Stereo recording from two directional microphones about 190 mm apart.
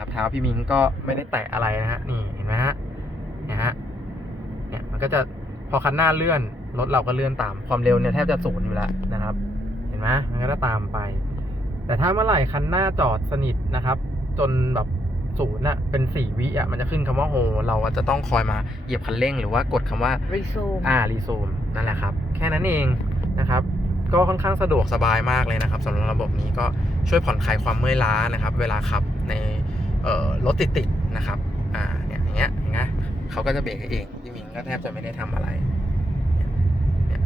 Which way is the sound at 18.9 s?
Centre (ahead or behind).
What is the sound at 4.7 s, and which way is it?
Vehicle, 10° right (ahead or behind).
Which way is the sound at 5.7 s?
10° right (ahead or behind).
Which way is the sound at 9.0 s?
20° right (ahead or behind).